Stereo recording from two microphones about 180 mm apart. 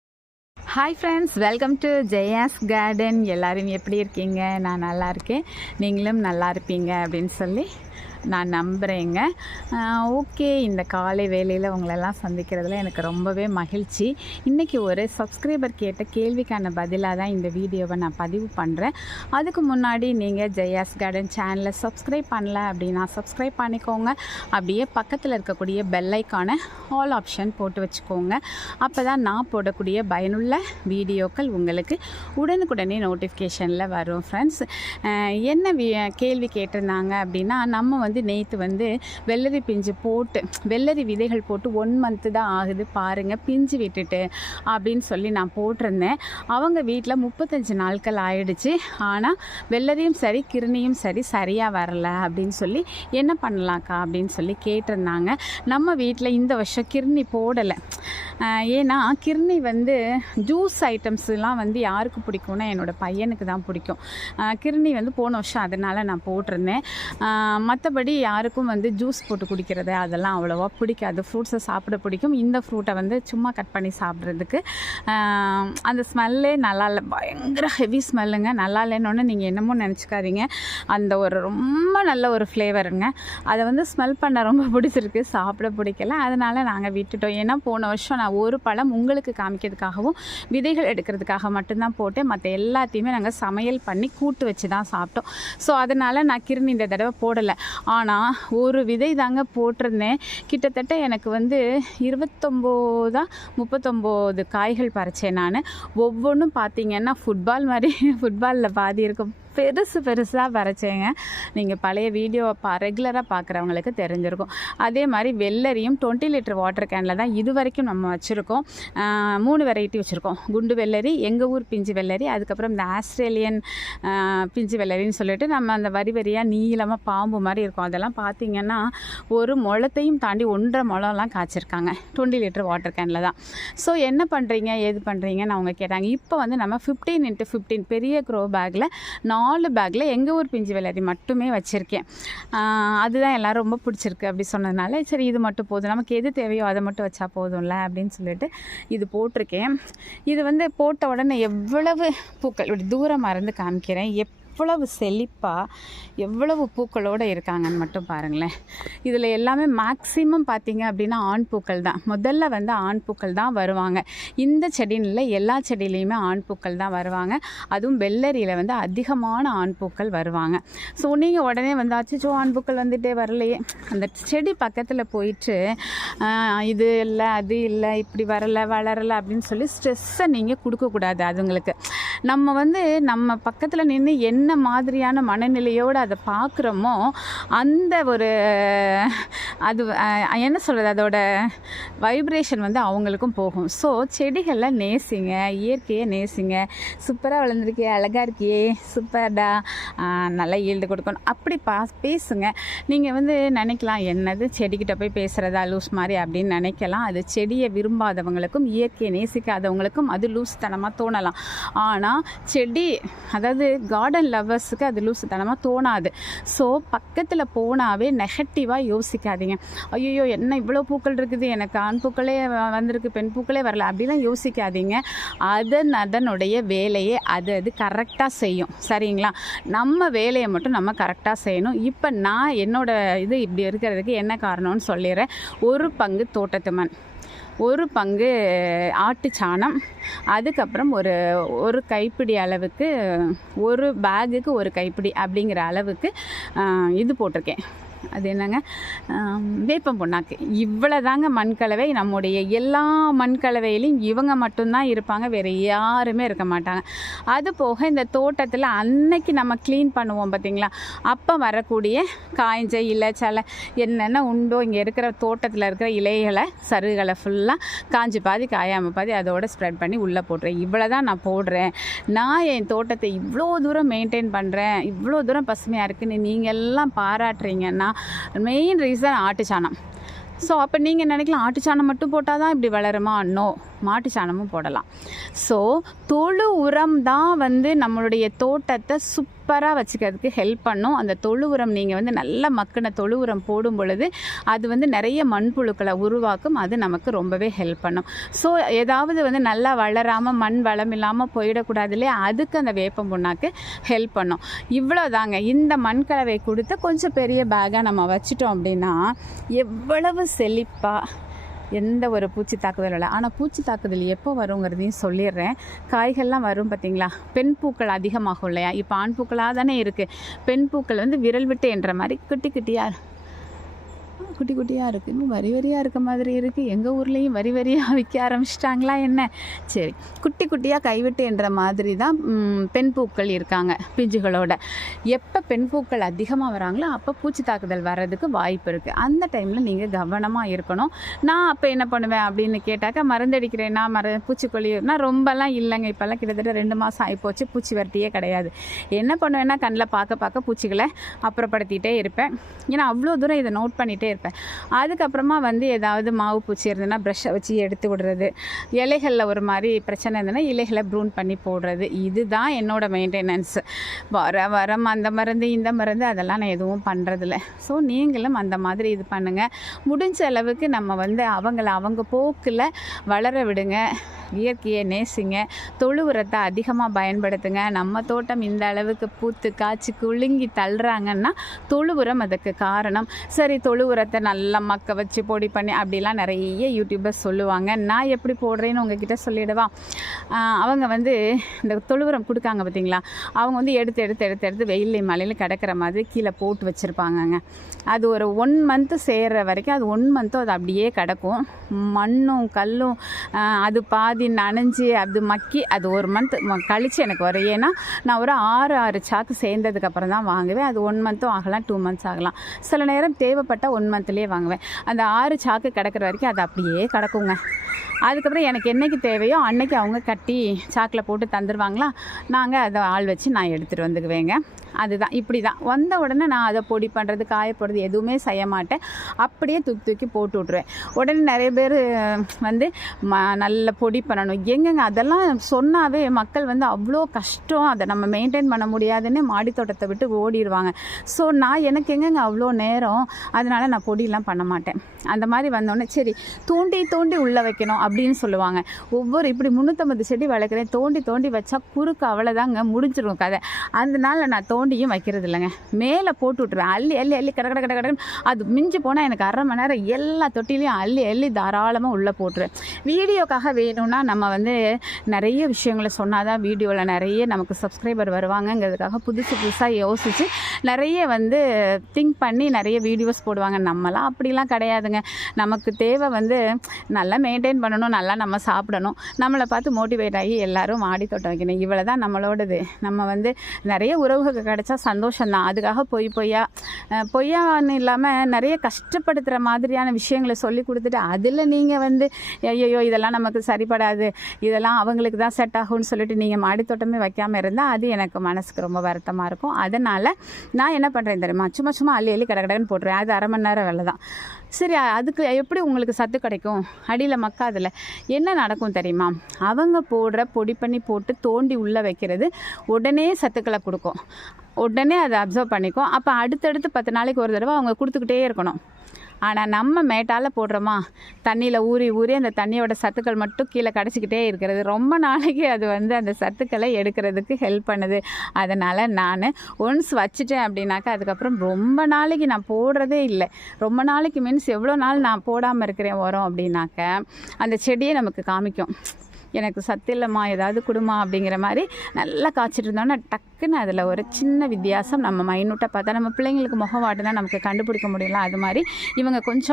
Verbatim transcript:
Hi friends, welcome to Jaya's garden. எல்லோரும் எப்படி இருக்கீங்க? நான் நல்லா இருக்கேன், நீங்களும் நல்லா இருப்பீங்க அப்படின்னு சொல்லி நான் நம்புகிறேங்க. ஓகே, இந்த காலை வேளையில் உங்களெல்லாம் சந்திக்கிறதுல எனக்கு ரொம்பவே மகிழ்ச்சி. இன்றைக்கி ஒரு சப்ஸ்கிரைபர் கேட்ட கேள்விக்கான பதிலாக தான் இந்த வீடியோவை நான் பதிவு பண்ணுறேன். அதுக்கு முன்னாடி நீங்கள் ஜெயாஸ் கார்டன் சேனலை சப்ஸ்கிரைப் பண்ணல அப்படின்னா சப்ஸ்கிரைப் பண்ணிக்கோங்க. அப்படியே பக்கத்தில் இருக்கக்கூடிய பெல் ஐக்கானை ஆல் ஆப்ஷன் போட்டு வச்சுக்கோங்க. அப்போ தான் நான் போடக்கூடிய பயனுள்ள வீடியோக்கள் உங்களுக்கு உடனுக்குடனே நோட்டிஃபிகேஷனில் வரும். ஃப்ரெண்ட்ஸ், என்ன கேள்வி கேட்டிருந்தாங்க அப்படின்னா, நம்ம வந்து நேற்று வந்து வெள்ளரி பிஞ்சு போட்டு வெள்ளரி விதைகள் போட்டு ஒன் மந்த்து தான் ஆகுது பாருங்கள், பிஞ்சு விட்டுட்டு அப்படின்னு சொல்லி நான் போட்டிருந்தேன். அவங்க வீட்டில் முப்பத்தஞ்சு நாட்கள் ஆயிடுச்சு, ஆனால் வெள்ளரியும் சரி கிருணியும் சரி சரியாக வரல அப்படின்னு சொல்லி என்ன பண்ணலாக்கா அப்படின்னு சொல்லி கேட்டிருந்தாங்க. நம்ம வீட்டில் இந்த வருஷம் கிருணி போடலை. ஏன்னா கிருணி வந்து ஜூஸ் ஐட்டம்ஸ்லாம் வந்து யாருக்கு பிடிக்கும்னா என்னோடய பையனுக்கு தான் பிடிக்கும். கிருணி வந்து போன வருஷம் அதனால் நான் போட்டிருந்தேன். மற்றபடி யாருக்கும் வந்து ஜூஸ் போட்டு குடிக்கிறது அதெல்லாம் அவ்வளோவா பிடிக்காது. ஃப்ரூட்ஸை சாப்பிட பிடிக்கும். இந்த ஃப்ரூட்டை வந்து சும்மா கட் பண்ணி சாப்பிட்றதுக்கு அந்த ஸ்மெல்லே நல்லா இல்லை, பயங்கர ஹெவி ஸ்மெல்லுங்க. நல்லா இல்லைன்னு நீங்கள் என்னமோ நினச்சிக்காதீங்க. அந்த ஒரு ரொம்ப நல்ல ஒரு ஃப்ளேவருங்க. அதை வந்து ஸ்மெல் பண்ண ரொம்ப பிடிச்சிருக்கு, சாப்பிட பிடிக்கல. அதனால் நாங்கள் விட்டுட்டோம். ஏன்னா போன வருஷம் நான் ஒரு பழம் உங்களுக்கு காமிக்கிறதுக்காகவும் விதைகள் எடுக்கிறதுக்காக மட்டும்தான் போட்டேன். மற்ற எல்லாத்தையுமே நாங்கள் சமையல் பண்ணி கூட்டு வச்சு தான் சாப்பிட்டோம். ஸோ அதனால் நான் கிருணி இந்த தடவை போடலை. ஆனால் ஒரு விதை தாங்க போட்டிருந்தேன். கிட்டத்தட்ட எனக்கு வந்து இருபத்தொம்போதா முப்பத்தொம்போது காய்கள் பறித்தேன் நான். ஒவ்வொன்றும் பார்த்திங்கன்னா ஃபுட்பால் மாதிரி ஃபுட்பாலில் பாதி இருக்கும், பெருசு பெருசாக பறிச்சேங்க. நீங்கள் பழைய வீடியோவை பா ரெகுலராக பார்க்குறவங்களுக்கு தெரிஞ்சிருக்கும். அதே மாதிரி வெள்ளரியும் டுவெண்ட்டி லிட்டர் வாட்டர் கேனில் தான் இது வரைக்கும் நம்ம வச்சுருக்கோம். மூணு வெரைட்டி வச்சுருக்கோம். குண்டு வெள்ளரி, எங்கள் ஊர் பிஞ்சு வெள்ளரி, அதுக்கப்புறம் இந்த ஆஸ்திரேலியன் பிஞ்சு வெள்ளரின்னு சொல்லிட்டு நம்ம அந்த வரி வரியாக நீளமாக பாம்பு மாதிரி இருக்கும். அதெல்லாம் பார்த்திங்கன்னா ஒரு முளத்தையும் தாண்டி ஒன்றரை முளம்லாம் காய்ச்சிருக்காங்க டுவெண்ட்டி லிட்டர் வாட்டர் கேனில் தான். ஸோ என்ன பண்ணுறீங்க ஏது பண்ணுறீங்கன்னு அவங்க கேட்டாங்க. இப்போ வந்து நம்ம ஃபிஃப்டீன் இன்ட்டு ஃபிஃப்டீன் பெரிய க்ரோ பேக்கில் நாலு பேக்கில் எங்கள் ஊர் பிஞ்சு வெள்ளரி மட்டுமே வச்சுருக்கேன். அதுதான் எல்லோரும் ரொம்ப பிடிச்சிருக்கு அப்படி சொன்னதுனால சரி இது மட்டும் போதும், நமக்கு எது தேவையோ அதை மட்டும் வச்சா போதும்ல அப்படின்னு சொல்லிட்டு இது போட்டிருக்கேன். இது வந்து போட்ட உடனே எவ்வளவு பூக்கள், இப்படி தூரமாக இருந்து காமிக்கிறேன், எவ்வளவு செழிப்பாக எவ்வளவு பூக்களோடு இருக்காங்கன்னு மட்டும் பாருங்களேன். இதில் எல்லாமே மேக்ஸிமம் பார்த்திங்க அப்படின்னா ஆண் பூக்கள் தான். முதல்ல வந்து ஆண் பூக்கள் தான் வருவாங்க. இந்த செடியில் எல்லா செடியிலையுமே ஆண் பூக்கள் தான் வருவாங்க. அதுவும் வெள்ளரியில் வந்து அதிகமான ஆண் பூக்கள் வருவாங்க. ஸோ நீங்கள் உடனே வந்து அச்சோ ஆண் பூக்கள் வந்துகிட்டே வரலையே, அந்த செடி பக்கத்தில் போயிட்டு இது இல்லை அது இல்லை இப்படி வரலை வளரலை அப்படின்னு சொல்லி ஸ்ட்ரெஸ்ஸை நீங்கள் கொடுக்கக்கூடாது அதுங்களுக்கு. நம்ம வந்து நம்ம பக்கத்தில் நின்று என்ன மாதிரியான மனநிலையோடு அதை பார்க்குறோமோ அந்த ஒரு அது என்ன சொல்கிறது, அதோட வைப்ரேஷன் வந்து அவங்களுக்கும் போகும். ஸோ செடிகளில் நேசிங்க, இயற்கையை நேசிங்க. சூப்பராக வளர்ந்துருக்கே, அழகாக இருக்கியே, சூப்பர்டா, நல்லா ஈல்டு கொடுக்கணும் அப்படி பா பேசுங்க. நீங்கள் வந்து நினைக்கலாம் என்னது செடிக்கிட்ட போய் பேசுகிறதா லூஸ் மாதிரி அப்படின்னு நினைக்கலாம். அது செடியை விரும்பாதவங்களுக்கும் இயற்கையை நேசிக்காதவங்களுக்கும் அது லூஸ்தனமாக தோணலாம். ஆனால் செடி அதாவது கார்டன் லவர்ஸுக்கு அது லூசுத்தனமாக தோணாது. ஸோ பக்கத்தில் போனாவே நெகட்டிவாக யோசிக்காதீங்க. ஐயோ என்ன இவ்வளோ பூக்கள் இருக்குது, எனக்கு ஆண் பூக்களே வந்திருக்கு பெண் பூக்களே வரல அப்படிலாம் யோசிக்காதீங்க. அதன் அதனுடைய வேலையை அது அது கரெக்டாக செய்யும், சரிங்களா? நம்ம வேலையை மட்டும் நம்ம கரெக்டாக செய்யணும். இப்போ நான் என்னோடய இது இப்படி இருக்கிறதுக்கு என்ன காரணம்னு சொல்லிடுறேன். ஒரு பங்கு தோட்டத்து மண், ஒரு பங்கு ஆட்டு சாணம், அதுக்கப்புறம் ஒரு ஒரு கைப்பிடி அளவுக்கு, ஒரு பேகுக்கு ஒரு கைப்பிடி அப்படிங்கிற அளவுக்கு இது போட்டிருக்கேன். அது என்னங்க, வேப்பம் புண்ணாக்கு. இவ்வளோ தாங்க மண்கலவை. நம்முடைய எல்லா மண்கலவையிலையும் இவங்க மட்டும்தான் இருப்பாங்க, வேறு யாருமே இருக்க மாட்டாங்க. அது போக இந்த தோட்டத்தில் அன்னைக்கு நம்ம க்ளீன் பண்ணுவோம் பார்த்திங்களா, அப்போ வரக்கூடிய காய்ஞ்ச இலை சலை என்னென்ன உண்டோ இங்கே இருக்கிற தோட்டத்தில் இருக்கிற இலைகளை சருகளை ஃபுல்லாக காஞ்சி பாதி காயாமல் பாதி அதோடு ஸ்ப்ரெட் பண்ணி உள்ளே போடுறேன். இவ்வளோ தான் நான் போடுறேன். நான் என் தோட்டத்தை இவ்வளோ தூரம் மெயின்டைன் பண்ணுறேன், இவ்வளோ தூரம் பசுமையாக இருக்குதுன்னு நீங்கள் எல்லாம் பாராட்டுறீங்கன்னா மெயின் ரீசன் ஆட்டு சாணம். ஸோ அப்போ நீங்கள் நினைக்கலாம் ஆட்டு சாணம் மட்டும் போட்டால் தான் இப்படி வளருமா? நோ, மாட்டு சாணமும் போடலாம். ஸோ தொழு உரம் தான் வந்து நம்மளுடைய தோட்டத்தை சூப்பராக வச்சுக்கிறதுக்கு ஹெல்ப் பண்ணும். அந்த தொழு உரம் நீங்கள் வந்து நல்ல மக்கின தொழு உரம் போடும் பொழுது அது வந்து நிறைய மண்புழுக்களை உருவாக்கும். அது நமக்கு ரொம்பவே ஹெல்ப் பண்ணும். ஸோ ஏதாவது வந்து நல்லா வளராமல் மண் வளம் இல்லாமல் போயிடக்கூடாது இல்லையா, அதுக்கு அந்த வேப்பம் புண்ணாக்கு ஹெல்ப் பண்ணும். இவ்வளோ தாங்க. இந்த மண்கலவை கொடுத்து கொஞ்சம் பெரிய பேக்காக நம்ம வச்சிட்டோம் அப்படின்னா எவ்வளவு செழிப்பாக எந்த ஒரு பூச்சி தாக்குதல் இல்லை. ஆனால் பூச்சி தாக்குதல் எப்போ வருங்கிறதையும் சொல்லிடுறேன். காய்கள்லாம் வரும் பார்த்திங்களா, பெண் பூக்கள் அதிகமாகும் இல்லையா? இப்போ ஆண் பூக்களாக தானே இருக்குது. பெண் பூக்கள் வந்து விரல் விட்டு என்ற மாதிரி குட்டி குட்டியாக குட்டி குட்டியாக இருக்குது. இன்னும் வரி வரியாக இருக்க மாதிரி இருக்குது. எங்கள் ஊர்லேயும் வரி வரியாக விற்க ஆரம்பிச்சிட்டாங்களா என்ன? சரி, குட்டி குட்டியாக கைவிட்டு என்ற மாதிரி தான் பெண் பூக்கள் இருக்காங்க பிஞ்சுகளோட. எப்போ பெண் பூக்கள் அதிகமாக வராங்களோ அப்போ பூச்சி தாக்குதல் வர்றதுக்கு வாய்ப்பு இருக்குது. அந்த டைமில் நீங்கள் கவனமாக இருக்கணும். நான் அப்போ என்ன பண்ணுவேன் அப்படின்னு கேட்டாக்கா, மருந்தடிக்கிறேன்னா மர பூச்சிக்கொல்லினா ரொம்பலாம் இல்லைங்க. இப்போல்லாம் கிட்டத்தட்ட ரெண்டு மாதம் ஆகிப்போச்சு, பூச்சி வரட்டியே கிடையாது. என்ன பண்ணுவேன்னா கண்ணில் பார்க்க பார்க்க பூச்சிகளை அப்புறப்படுத்திகிட்டே இருப்பேன். ஏன்னா அவ்வளோ தூரம் இதை நோட் பண்ணிகிட்டே இருப்பேன். அதுக்கப்புறமா வந்து ஏதாவது மாவு பூச்சி இருந்ததுன்னா ப்ரஷ்ஷை வச்சு எடுத்து விடுறது, இலைகளில் ஒரு மாதிரி பிரச்சனை இருந்ததுன்னா இலைகளை ப்ரூன் பண்ணி போடுறது. இதுதான் என்னோட மெயின்டெனன்ஸ். வர வரம் அந்த மருந்து இந்த மருந்து அதெல்லாம் நான் எதுவும் பண்ணுறதில்ல. ஸோ நீங்களும் அந்த மாதிரி இது பண்ணுங்கள். முடிஞ்ச அளவுக்கு நம்ம வந்து அவங்கள அவங்க போக்கில் வளர விடுங்க. இயற்கையை நேசிங்க. தொழு உரத்தை அதிகமாக பயன்படுத்துங்க. நம்ம தோட்டம் இந்த அளவுக்கு பூத்து காய்ச்சி குலுங்கி தள்ளுறாங்கன்னா தொழு உரம் அதுக்கு காரணம். சரி, தொழு உரத்தை நல்லா மக்க வச்சு பொடி பண்ணி அப்படிலாம் நிறைய யூடியூபர்ஸ் சொல்லுவாங்க. நான் எப்படி போடுறேன்னு உங்ககிட்ட சொல்லிவிடவா? அவங்க வந்து இந்த தொழு உரம் கொடுக்காங்க பார்த்தீங்களா, அவங்க வந்து எடுத்து எடுத்து எடுத்து எடுத்து வெயிலையும் மழையில் கிடக்கிற மாதிரி கீழே போட்டு வச்சுருப்பாங்கங்க. அது ஒரு ஒன் மந்த்து சேர்கிற வரைக்கும் அது ஒன் மந்த்தும் அது அப்படியே கிடக்கும். மண்ணும் கல்லும் அது பாதி நனைஞ்சி அது மக்கி அது ஒரு மந்த் கழித்து எனக்கு வரும். ஏன்னா நான் ஒரு ஆறு ஆறு சாக்கு சேர்ந்ததுக்கப்புறம் தான் வாங்குவேன். அது ஒன் மந்த்தும் ஆகலாம், டூ மந்த்ஸ் ஆகலாம். சில நேரம் தேவைப்பட்டால் ஒன் மந்த்லேயே வாங்குவேன். அந்த ஆறு சாக்கு கிடக்கிற வரைக்கும் அது அப்படியே கிடக்குங்க. அதுக்கப்புறம் எனக்கு என்றைக்கு தேவையோ அன்றைக்கி அவங்க கட்டி சாக்கில் போட்டு தந்துடுவாங்களா, நாங்கள் அதை ஆள் வச்சு நான் எடுத்துகிட்டு வந்துக்குவேங்க. அதுதான் இப்படி தான் வந்த உடனே நான் அதை பொடி பண்ணுறது காயப்படுறது எதுவுமே செய்ய மாட்டேன். அப்படியே தூக்கி தூக்கி போட்டு விட்ருவேன். உடனே நிறைய பேர் வந்து ம நல்ல பொடி பண்ணணும் எங்கெங்க அதெல்லாம் சொன்னாவே மக்கள் வந்து அவ்வளோ கஷ்டம், அதை நம்ம மெயின்டைன் பண்ண முடியாதுன்னு மாடி தோட்டத்தை விட்டு ஓடிடுவாங்க. ஸோ நான் எனக்கு எங்கெங்க அவ்வளோ நேரம், அதனால் நான் பொடியெலாம் பண்ண மாட்டேன். அந்த மாதிரி வந்தோடனே சரி தோண்டி தோண்டி உள்ளே வைக்கணும் அப்படின்னு சொல்லுவாங்க. ஒவ்வொரு இப்படி முந்நூற்றம்பது செடி வளர்க்குறேன், தோண்டி தோண்டி வச்சா குறுக்கு அவ்வளோதாங்க முடிஞ்சிடும் கதை. அதனால நான் தோண்டியும் வைக்கிறது இல்லைங்க, மேலே போட்டு விட்ருவேன். அள்ளி அள்ளி அள்ளி கட கட கட கடன்னு அது மிஞ்சி போனால் எனக்கு அரை மணி நேரம் எல்லா தொட்டிலையும் அள்ளி அள்ளி தாராளமாக உள்ளே போட்டுருவேன். வீடியோக்காக வேணும்னா நம்ம வந்து நிறைய விஷயங்களை சொன்னால் தான் வீடியோவில் நிறைய நமக்கு சப்ஸ்கிரைபர் வருவாங்கங்கிறதுக்காக புதுசு புதுசாக யோசித்து நிறைய வந்து திங்க் பண்ணி நிறைய வீடியோஸ் போடுவாங்க. நம்மலாம் அப்படிலாம் கிடையாதுங்க. நமக்கு தேவை வந்து நல்லா மெயின்டைன் பண்ணணும், நல்லா நம்ம சாப்பிடணும், நம்மளை பார்த்து மோட்டிவேட் ஆகி எல்லோரும் மாடி தோட்டம் வைக்கணும். இவ்வளோ தான் நம்மளோடது. நம்ம வந்து நிறைய உறவுகள் கிடைச்சா சந்தோஷம்தான். அதுக்காக பொய் பொய்யா பொய்யான்னு இல்லாமல் நிறைய கஷ்டப்படுத்துகிற மாதிரியான விஷயங்களை சொல்லி கொடுத்துட்டு அதில் நீங்கள் வந்து ஐயோ இதெல்லாம் நமக்கு சரிப்படாது, இதெல்லாம் அவங்களுக்கு தான் செட் ஆகும்னு சொல்லிட்டு நீங்கள் மாடி தோட்டமே வைக்காமல் இருந்தால் அது எனக்கு மனசுக்கு ரொம்ப வருத்தமாக இருக்கும். அதனால் நான் என்ன பண்ணுறேன் தெரியுமா, சும்மா சும்மா அள்ளி அள்ளி கடை கடைன்னு போட்டுருவேன். அது அரை மணி நேரம் வேலை தான். சரி, அதுக்கு எப்படி உங்களுக்கு சத்து கிடைக்கும்? அடியில் மக்காதில் என்ன நடக்கும் தெரியுமா? அவங்க போடுற பொடி பண்ணி போட்டு தோண்டி உள்ளே வைக்கிறது உடனே சத்துக்களை கொடுக்கும், உடனே அதை அப்சர்வ் பண்ணிக்கும். அப்போ அடுத்தடுத்து பத்து நாளைக்கு ஒரு தடவை அவங்க கொடுத்துக்கிட்டே இருக்கணும். ஆனால் நம்ம மேட்டால் போடுறோமா, தண்ணியில் ஊறி ஊறி அந்த தண்ணியோட சத்துக்கள் மட்டும் கீழே கிடச்சிக்கிட்டே இருக்கிறது. ரொம்ப நாளைக்கு அது வந்து அந்த சத்துக்களை எடுக்கிறதுக்கு ஹெல்ப் பண்ணுது. அதனால் நான் ஒன்ஸ் வச்சுட்டேன் அப்படின்னாக்கா அதுக்கப்புறம் ரொம்ப நாளைக்கு நான் போடுறதே இல்லை. ரொம்ப நாளைக்கு மீன்ஸ் எவ்வளோ நாள் நான் போடாமல் இருக்கிறேன் உரம் அப்படின்னாக்க அந்த செடியை நமக்கு காமிக்கும். எனக்கு சத்து இல்லைம்மா ஏதாவது கொடுமா அப்படிங்கிற மாதிரி நல்லா காய்ச்சிட்டு இருந்தோன்னா டக்குன்னு அதில் ஒரு சின்ன வித்தியாசம் நம்ம மைனூட்டாக பார்த்தா நம்ம பிள்ளைங்களுக்கு முகம் வாட்டினா நமக்கு கண்டுபிடிக்க முடியல. அது மாதிரி இவங்க கொஞ்சம்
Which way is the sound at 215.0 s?
Centre (ahead or behind).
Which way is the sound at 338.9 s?
15° right (ahead or behind).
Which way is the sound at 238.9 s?
5° right (ahead or behind).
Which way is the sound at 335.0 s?
Centre (ahead or behind).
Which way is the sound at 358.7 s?
Centre (ahead or behind).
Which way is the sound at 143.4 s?
Centre (ahead or behind).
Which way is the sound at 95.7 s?
Centre (ahead or behind).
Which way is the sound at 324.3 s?
15° right (ahead or behind).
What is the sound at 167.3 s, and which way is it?
Speech, centre (ahead or behind).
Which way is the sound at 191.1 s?
Centre (ahead or behind).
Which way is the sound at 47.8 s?
5° right (ahead or behind).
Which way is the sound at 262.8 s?
Centre (ahead or behind).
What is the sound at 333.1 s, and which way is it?
Speech, 5° left (ahead or behind).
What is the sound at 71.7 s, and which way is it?
Speech, centre (ahead or behind).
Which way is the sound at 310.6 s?
5° right (ahead or behind).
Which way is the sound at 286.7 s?
10° right (ahead or behind).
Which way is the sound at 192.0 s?
Centre (ahead or behind).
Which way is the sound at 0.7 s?
5° right (ahead or behind).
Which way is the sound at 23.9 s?
Centre (ahead or behind).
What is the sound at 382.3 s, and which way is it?
Speech, 5° right (ahead or behind).